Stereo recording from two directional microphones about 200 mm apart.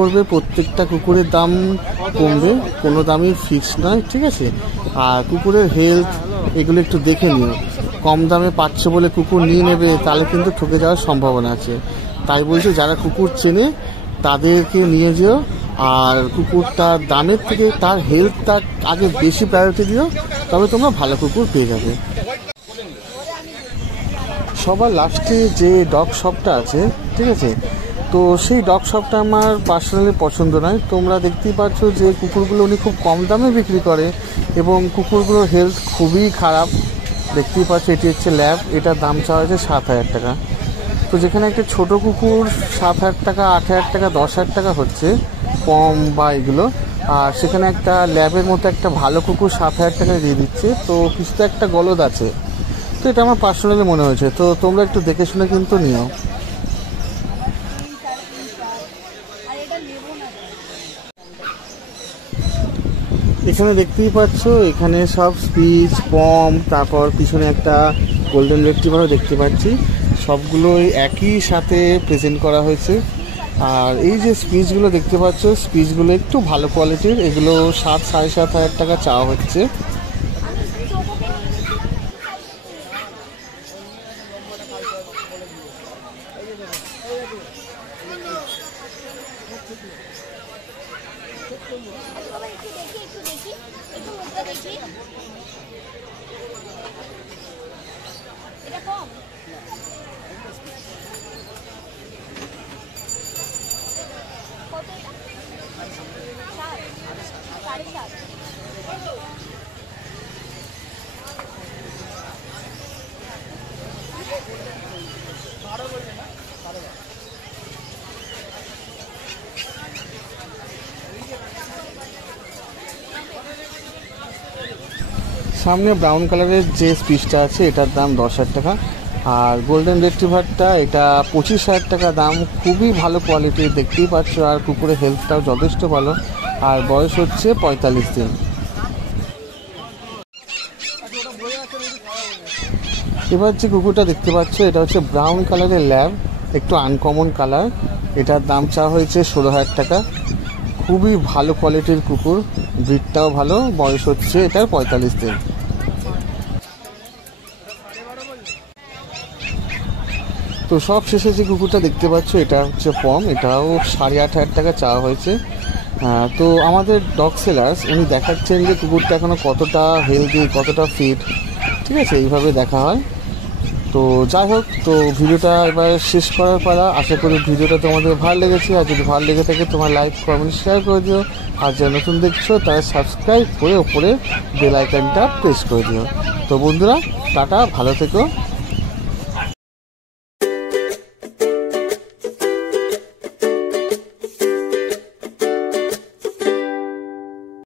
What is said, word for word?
করবে, প্রত্যেকটা কুকুরের দাম কমবে, কোনো দামই ফিক্সড নয়, ঠিক আছে। আর কুকুরের হেলথ এগুলো একটু দেখে নিও, কম দামে পাচ্ছে বলে কুকুর নিয়ে নেবে তাহলে কিন্তু ঠকে যাওয়ার সম্ভাবনা আছে। তাই বলছি যারা কুকুর চেনে তাদেরকে নিয়ে যেও, আর কুকুরটার দামের থেকে তার হেলথটা আগে বেশি প্রায়োরিটি দিও, তবে তোমরা ভালো কুকুর পেয়ে যাবে। সবার লাস্টে যে ডগ শপটা আছে, ঠিক আছে, তো সেই ডগ শপটা আমার পার্সোনালি পছন্দ নয়। তোমরা দেখতেই পাচ্ছ যে কুকুরগুলো উনি খুব কম দামে বিক্রি করে এবং কুকুরগুলোর হেলথ খুবই খারাপ। দেখতেই পাচ্ছ এটি হচ্ছে ল্যাব, এটার দাম চাওয়া হয়েছে সাত হাজার টাকা। তো যেখানে একটা ছোট কুকুর সাত হাজার টাকা, আট হাজার টাকা, দশ হাজার টাকা হচ্ছে কম বা এগুলো, আর সেখানে একটা ল্যাবের মতো একটা ভালো কুকুর সাত হাজার টাকায় দিয়ে দিচ্ছে, তো কিছু তো একটা গলদ আছে। তো এটা আমার পার্সোনালি মনে হয়েছে, তো তোমরা একটু দেখে শুনে কিন্তু নিও। এখানে দেখতেই পাচ্ছ এখানে সব স্পিচ, পম, তারপর পিছনে একটা গোল্ডেন রিট্রিভারও দেখতে পাচ্ছি, সবগুলোই একই সাথে প্রেজেন্ট করা হয়েছে। আর এই যে স্পিচগুলো দেখতে পাচ্ছ, স্পিচগুলো একটু ভালো কোয়ালিটির, এগুলো সাত সাড়ে সাত হাজার টাকা চাওয়া হচ্ছে। সামনে ব্রাউন কালারের যে স্পিচটা আছে এটার দাম দশ হাজার টাকা, আর গোল্ডেন রিট্রিভারটা এটা পঁচিশ হাজার টাকা দাম। খুবই ভালো কোয়ালিটির দেখতেই পাচ্ছ, আর কুকুরের হেলথটাও যথেষ্ট ভালো, আর বয়স হচ্ছে পঁয়তাল্লিশ দিন। এবার যে কুকুরটা দেখতে পাচ্ছ এটা হচ্ছে ব্রাউন কালারের ল্যাব, একটু আনকমন কালার, এটার দাম চাওয়া হয়েছে ষোলো হাজার টাকা। খুবই ভালো কোয়ালিটির কুকুর, ব্রিডটাও ভালো, বয়স হচ্ছে এটার পঁয়তাল্লিশ দিন। তো সব শেষে যে কুকুরটা দেখতে পাচ্ছ এটা হচ্ছে পম, এটাও সাড়ে আট হাজার টাকা চাওয়া হয়েছে। তো আমাদের ডগ সেলার্স উনি দেখাচ্ছেন যে কুকুরটা এখনো কতটা হেলদি, কতটা ফিট, ঠিক আছে, এইভাবে দেখা হয়। তো যাই হোক, তো ভিডিওটা এবার শেষ করার পালা। আশা করি ভিডিওটা তোমাদের ভালো লেগেছে, আর যদি ভালো লেগে থাকে তোমার লাইক, কমেন্ট, শেয়ার করে দিও, আর যারা নতুন দেখছো তারা সাবস্ক্রাইব করে ওপরে বেল আইকনটা প্রেস করে দিও। তো বন্ধুরা টাটা, ভালো থেকো।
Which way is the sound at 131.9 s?
30° right (ahead or behind).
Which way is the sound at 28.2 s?
25° right (ahead or behind).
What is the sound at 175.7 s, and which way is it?
Speech, 35° right (ahead or behind).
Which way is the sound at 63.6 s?
25° right (ahead or behind).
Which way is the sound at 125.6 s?
35° right (ahead or behind).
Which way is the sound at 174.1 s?
30° right (ahead or behind).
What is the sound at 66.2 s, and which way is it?
Speech, 10° right (ahead or behind).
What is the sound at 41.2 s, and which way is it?
Speech, 25° right (ahead or behind).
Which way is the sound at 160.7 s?
35° right (ahead or behind).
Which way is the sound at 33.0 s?
20° right (ahead or behind).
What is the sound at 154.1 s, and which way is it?
Speech, 20° right (ahead or behind).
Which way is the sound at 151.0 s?
25° right (ahead or behind).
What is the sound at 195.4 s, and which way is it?
Music, 10° right (ahead or behind).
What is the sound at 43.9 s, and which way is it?
Speech, 20° right (ahead or behind).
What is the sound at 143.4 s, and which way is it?
Speech, 30° right (ahead or behind).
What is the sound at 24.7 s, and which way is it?
Speech, 35° right (ahead or behind).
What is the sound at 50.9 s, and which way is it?
Speech, 25° right (ahead or behind).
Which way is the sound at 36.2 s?
20° right (ahead or behind).